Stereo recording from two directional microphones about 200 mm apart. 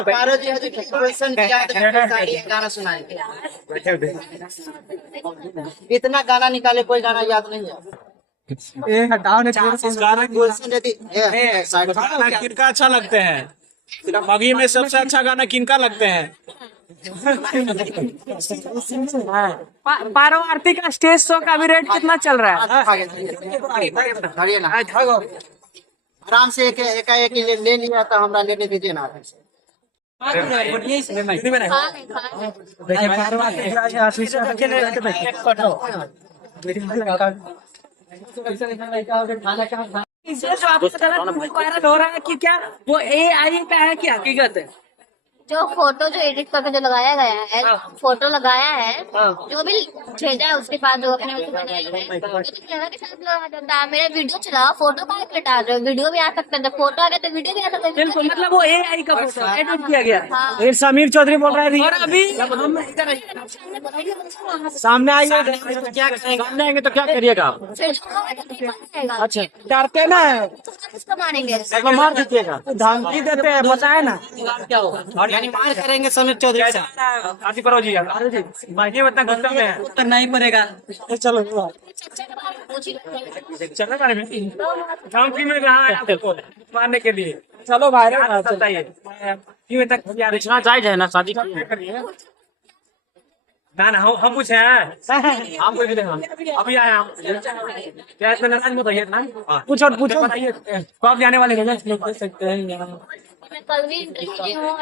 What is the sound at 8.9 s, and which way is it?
A man's voice, 15° right (ahead or behind).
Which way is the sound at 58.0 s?
45° left (ahead or behind).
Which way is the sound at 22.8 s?
20° right (ahead or behind).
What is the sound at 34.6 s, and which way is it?
A man's voice, 55° left (ahead or behind).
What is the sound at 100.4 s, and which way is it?
Speech, 40° left (ahead or behind).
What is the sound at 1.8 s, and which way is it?
Speech, 90° left.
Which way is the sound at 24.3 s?
25° right (ahead or behind).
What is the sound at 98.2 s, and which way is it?
Speech, 45° left (ahead or behind).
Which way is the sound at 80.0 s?
50° right (ahead or behind).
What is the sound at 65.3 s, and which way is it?
Speech, 30° left (ahead or behind).